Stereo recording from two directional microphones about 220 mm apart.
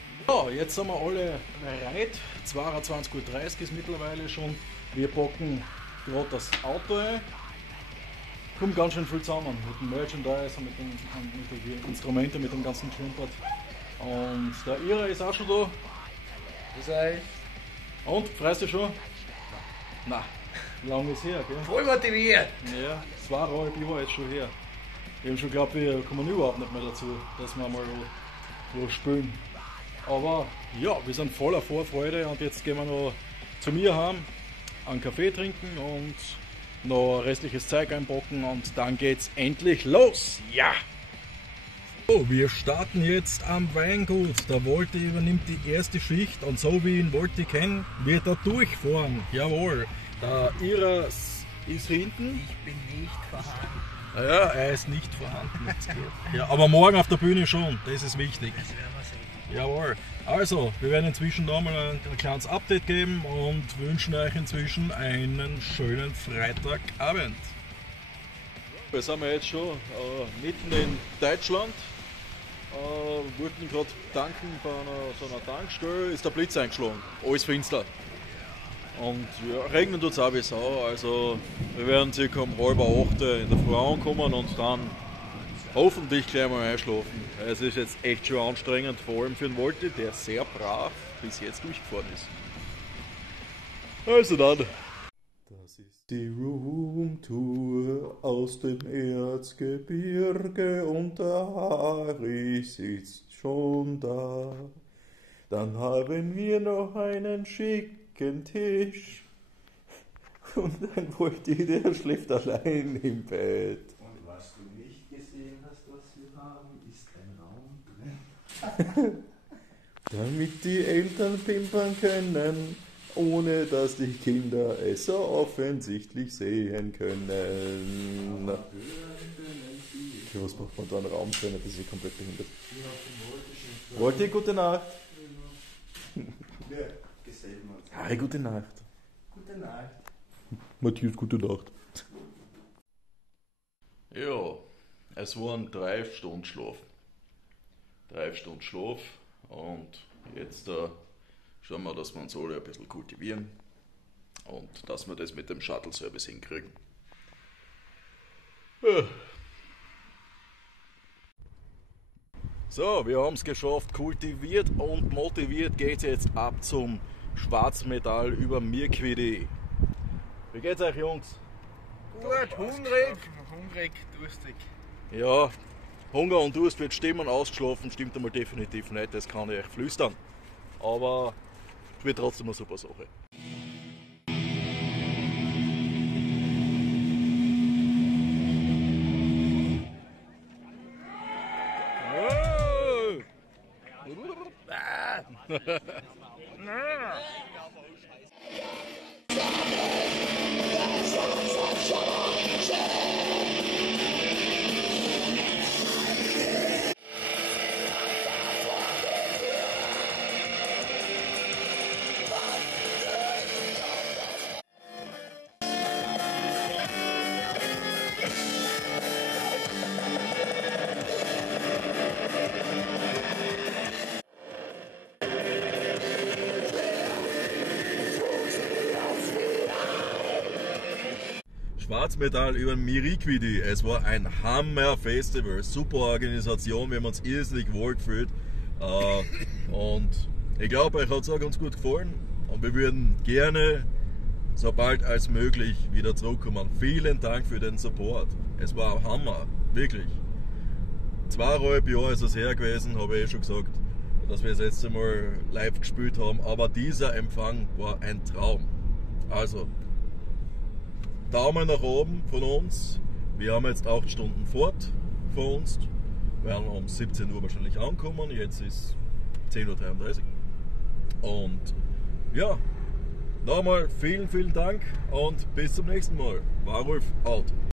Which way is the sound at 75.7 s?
Centre (ahead or behind).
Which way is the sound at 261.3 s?
Centre (ahead or behind).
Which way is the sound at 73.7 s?
5° left (ahead or behind).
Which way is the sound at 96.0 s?
15° right (ahead or behind).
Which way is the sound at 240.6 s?
5° left (ahead or behind).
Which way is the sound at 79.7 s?
Centre (ahead or behind).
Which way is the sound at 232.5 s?
Centre (ahead or behind).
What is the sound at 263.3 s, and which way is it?
Speech, 10° left (ahead or behind).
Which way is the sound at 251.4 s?
Centre (ahead or behind).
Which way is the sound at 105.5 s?
15° right (ahead or behind).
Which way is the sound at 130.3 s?
20° right (ahead or behind).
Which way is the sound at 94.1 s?
15° right (ahead or behind).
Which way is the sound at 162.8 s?
5° left (ahead or behind).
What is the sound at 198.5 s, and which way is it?
Music, centre (ahead or behind).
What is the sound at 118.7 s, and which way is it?
Speech, 15° right (ahead or behind).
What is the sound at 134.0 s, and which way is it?
Speech, 10° right (ahead or behind).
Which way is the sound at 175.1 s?
5° left (ahead or behind).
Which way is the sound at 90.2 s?
10° left (ahead or behind).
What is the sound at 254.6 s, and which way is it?
Speech, centre (ahead or behind).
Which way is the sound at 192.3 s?
Centre (ahead or behind).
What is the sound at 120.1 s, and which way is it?
Speech, 20° right (ahead or behind).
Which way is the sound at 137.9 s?
10° right (ahead or behind).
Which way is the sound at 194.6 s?
5° right (ahead or behind).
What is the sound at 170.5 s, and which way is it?
Speech, 5° left (ahead or behind).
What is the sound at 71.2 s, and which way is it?
Speech, 5° left (ahead or behind).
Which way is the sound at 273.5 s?
5° left (ahead or behind).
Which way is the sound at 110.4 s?
15° right (ahead or behind).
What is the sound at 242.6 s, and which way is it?
Speech, 5° left (ahead or behind).